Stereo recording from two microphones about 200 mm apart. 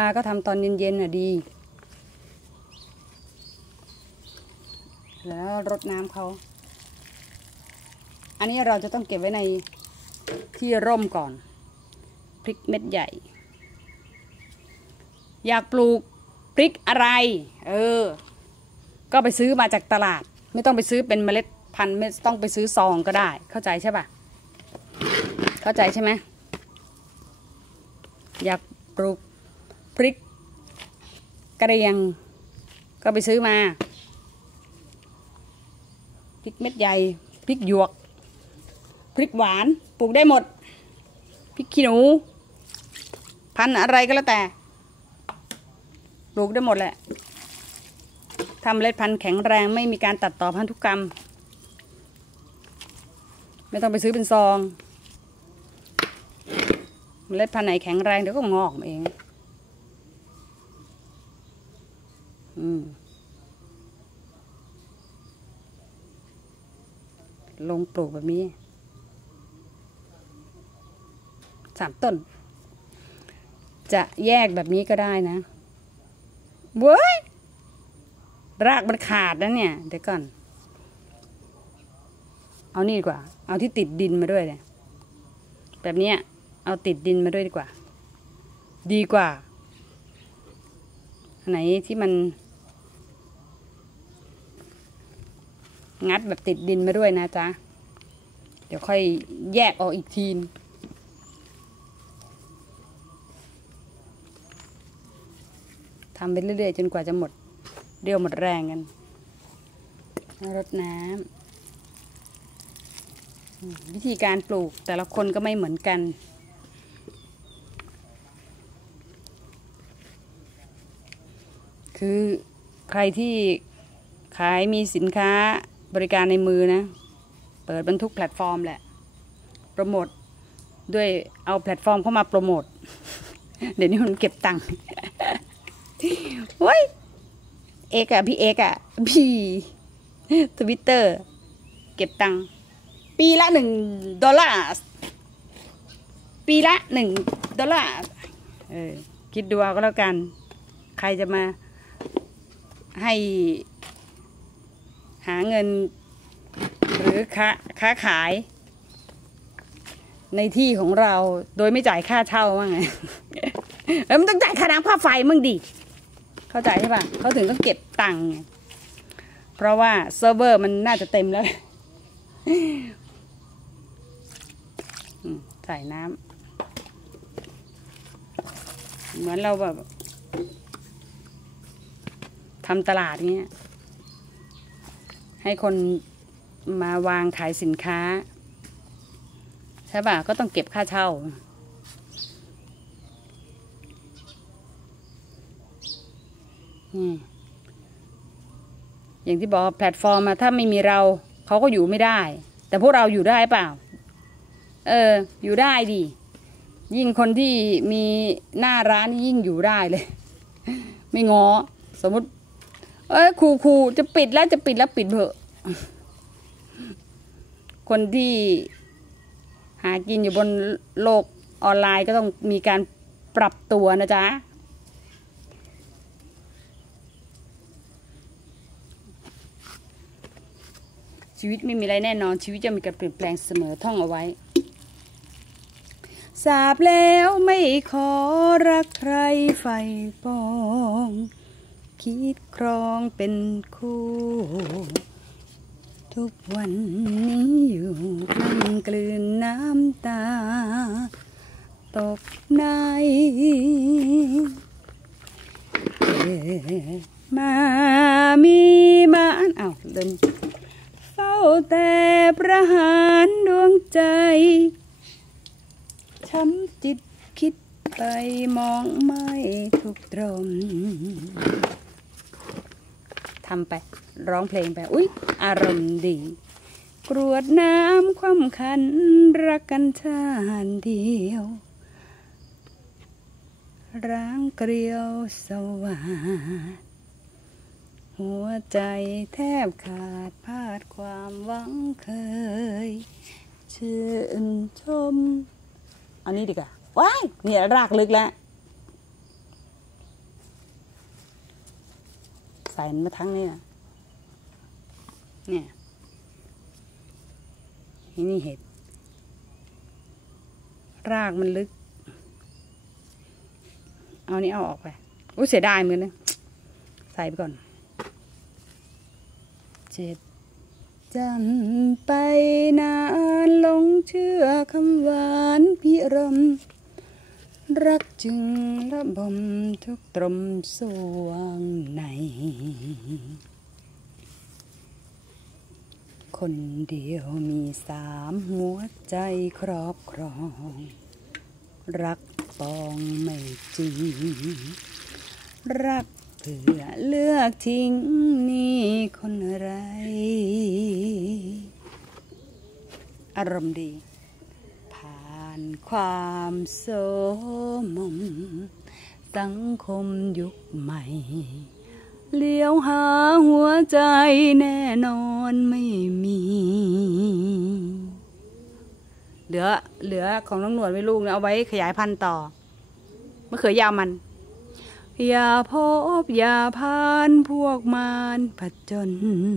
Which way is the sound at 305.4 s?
Centre (ahead or behind).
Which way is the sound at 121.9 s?
15° right (ahead or behind).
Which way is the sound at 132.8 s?
5° left (ahead or behind).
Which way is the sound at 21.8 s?
15° right (ahead or behind).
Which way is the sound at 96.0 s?
10° right (ahead or behind).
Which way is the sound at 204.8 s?
5° right (ahead or behind).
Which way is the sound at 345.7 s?
15° right (ahead or behind).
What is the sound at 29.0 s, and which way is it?
Speech, 15° right (ahead or behind).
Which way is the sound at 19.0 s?
10° right (ahead or behind).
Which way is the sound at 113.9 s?
20° right (ahead or behind).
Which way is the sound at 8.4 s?
20° left (ahead or behind).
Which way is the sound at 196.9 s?
5° right (ahead or behind).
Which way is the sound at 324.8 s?
35° right (ahead or behind).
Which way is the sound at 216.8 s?
15° right (ahead or behind).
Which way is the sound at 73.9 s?
15° right (ahead or behind).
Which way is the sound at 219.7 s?
10° right (ahead or behind).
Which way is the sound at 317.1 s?
10° right (ahead or behind).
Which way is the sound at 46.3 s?
15° left (ahead or behind).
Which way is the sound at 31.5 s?
15° right (ahead or behind).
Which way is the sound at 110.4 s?
25° right (ahead or behind).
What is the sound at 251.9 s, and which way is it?
Speech, 10° right (ahead or behind).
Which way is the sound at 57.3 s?
5° right (ahead or behind).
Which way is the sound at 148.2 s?
5° right (ahead or behind).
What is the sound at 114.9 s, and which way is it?
Speech, centre (ahead or behind).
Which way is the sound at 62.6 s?
10° right (ahead or behind).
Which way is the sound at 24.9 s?
25° right (ahead or behind).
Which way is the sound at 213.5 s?
15° right (ahead or behind).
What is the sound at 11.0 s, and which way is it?
A woman's voice, 10° right (ahead or behind).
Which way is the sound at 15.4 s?
Centre (ahead or behind).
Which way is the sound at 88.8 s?
5° right (ahead or behind).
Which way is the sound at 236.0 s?
20° right (ahead or behind).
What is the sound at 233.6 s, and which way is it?
Stir, 25° right (ahead or behind).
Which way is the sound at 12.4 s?
30° right (ahead or behind).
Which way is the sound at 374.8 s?
10° right (ahead or behind).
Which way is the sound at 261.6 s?
10° left (ahead or behind).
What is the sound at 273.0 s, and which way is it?
Speech, 15° right (ahead or behind).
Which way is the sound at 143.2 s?
15° left (ahead or behind).